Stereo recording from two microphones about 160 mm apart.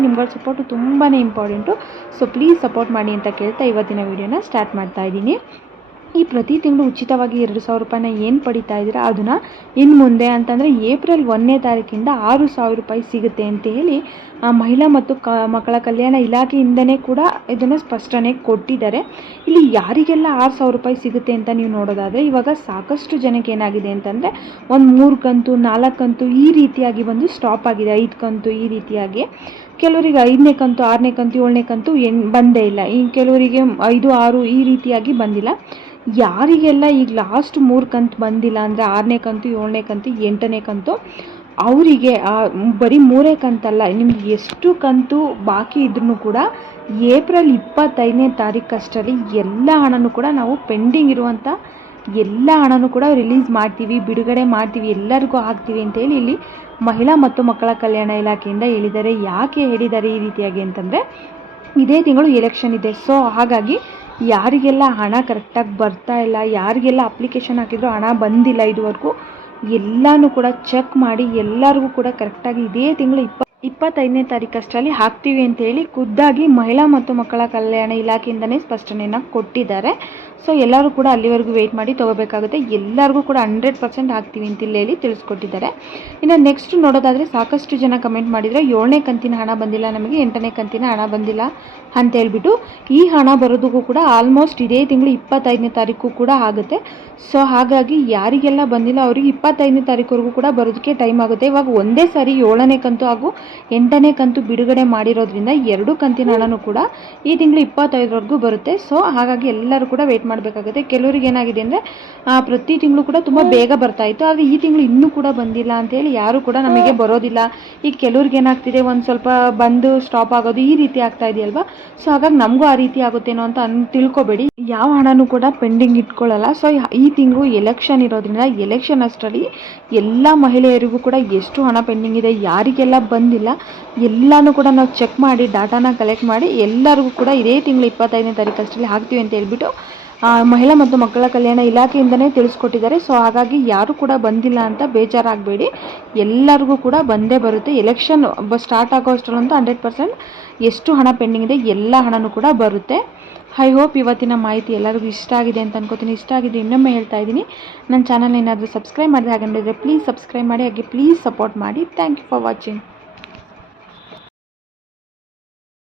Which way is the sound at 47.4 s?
20° right (ahead or behind).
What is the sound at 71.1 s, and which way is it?
A woman's voice, 20° right (ahead or behind).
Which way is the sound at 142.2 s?
20° right (ahead or behind).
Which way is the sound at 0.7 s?
20° right (ahead or behind).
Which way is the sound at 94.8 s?
20° right (ahead or behind).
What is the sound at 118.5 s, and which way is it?
A woman's voice, 15° right (ahead or behind).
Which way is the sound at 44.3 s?
15° right (ahead or behind).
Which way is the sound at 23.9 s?
25° right (ahead or behind).